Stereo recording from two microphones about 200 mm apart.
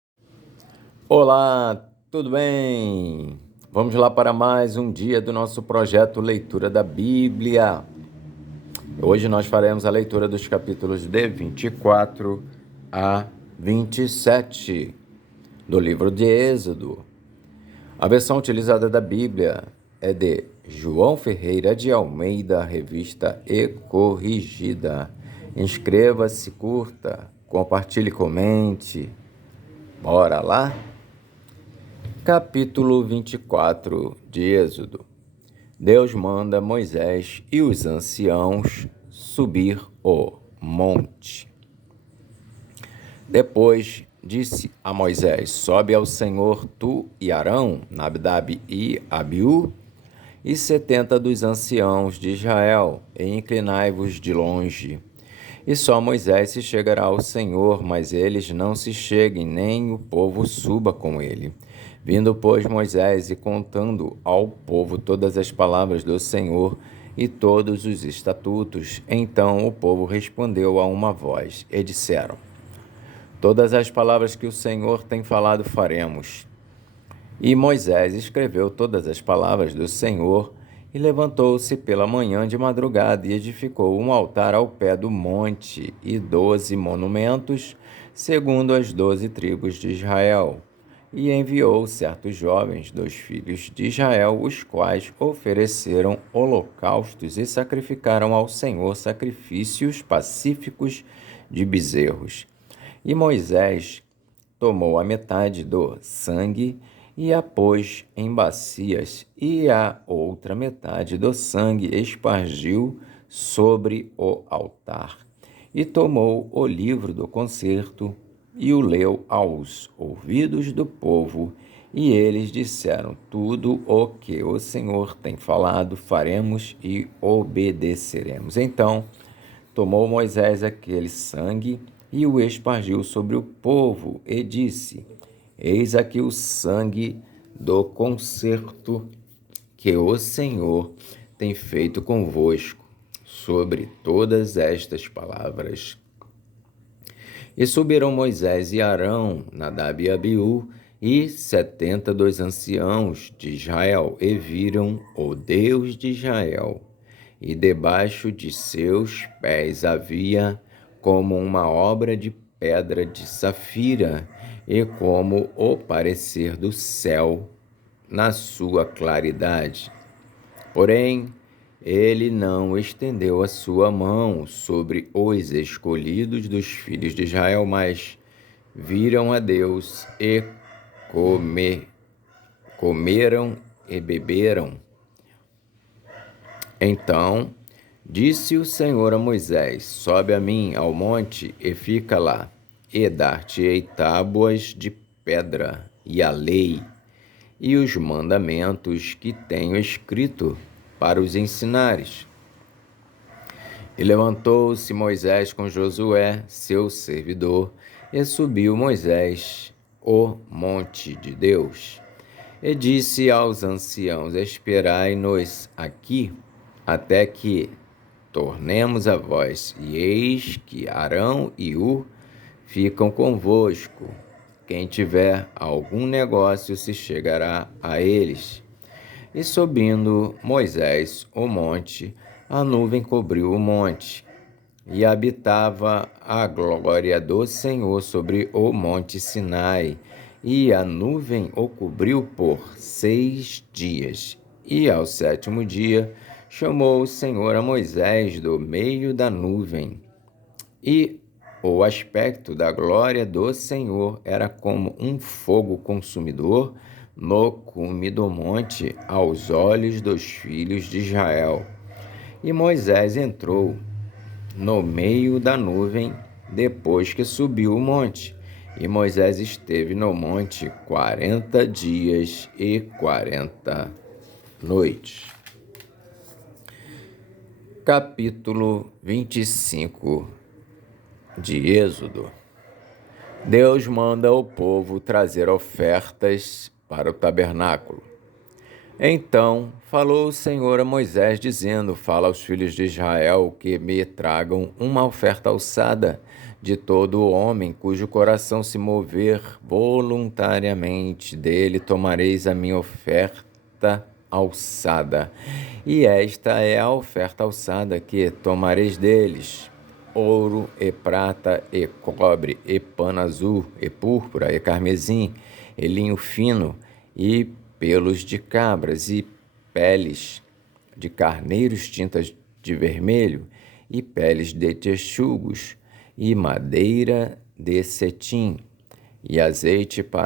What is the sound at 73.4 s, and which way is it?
Speech, 40° right (ahead or behind).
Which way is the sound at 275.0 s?
Centre (ahead or behind).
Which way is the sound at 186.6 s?
40° left (ahead or behind).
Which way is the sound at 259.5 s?
40° left (ahead or behind).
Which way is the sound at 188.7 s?
45° left (ahead or behind).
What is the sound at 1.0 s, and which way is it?
Speech, 25° right (ahead or behind).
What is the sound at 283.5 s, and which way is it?
Speech, 45° right (ahead or behind).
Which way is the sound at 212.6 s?
40° left (ahead or behind).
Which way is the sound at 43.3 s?
35° right (ahead or behind).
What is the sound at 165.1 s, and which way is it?
Speech, 40° left (ahead or behind).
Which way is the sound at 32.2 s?
20° right (ahead or behind).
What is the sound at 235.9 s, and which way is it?
Speech, 35° left (ahead or behind).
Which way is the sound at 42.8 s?
35° right (ahead or behind).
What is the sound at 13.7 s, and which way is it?
Speech, 15° right (ahead or behind).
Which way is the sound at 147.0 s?
35° left (ahead or behind).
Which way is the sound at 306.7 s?
35° right (ahead or behind).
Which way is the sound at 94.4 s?
40° right (ahead or behind).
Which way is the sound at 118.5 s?
35° right (ahead or behind).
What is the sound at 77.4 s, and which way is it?
Speech, 40° right (ahead or behind).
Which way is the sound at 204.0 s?
40° left (ahead or behind).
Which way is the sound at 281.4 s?
40° right (ahead or behind).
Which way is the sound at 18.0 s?
25° right (ahead or behind).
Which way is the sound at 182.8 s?
40° left (ahead or behind).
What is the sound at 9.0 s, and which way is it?
Speech, 25° right (ahead or behind).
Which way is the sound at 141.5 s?
40° left (ahead or behind).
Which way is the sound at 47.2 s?
30° right (ahead or behind).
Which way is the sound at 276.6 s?
30° right (ahead or behind).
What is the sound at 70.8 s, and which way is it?
Speech, 40° right (ahead or behind).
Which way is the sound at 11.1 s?
5° right (ahead or behind).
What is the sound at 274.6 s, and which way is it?
Speech, 20° left (ahead or behind).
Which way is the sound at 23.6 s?
20° right (ahead or behind).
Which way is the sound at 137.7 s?
30° left (ahead or behind).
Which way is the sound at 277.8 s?
25° right (ahead or behind).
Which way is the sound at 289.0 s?
40° right (ahead or behind).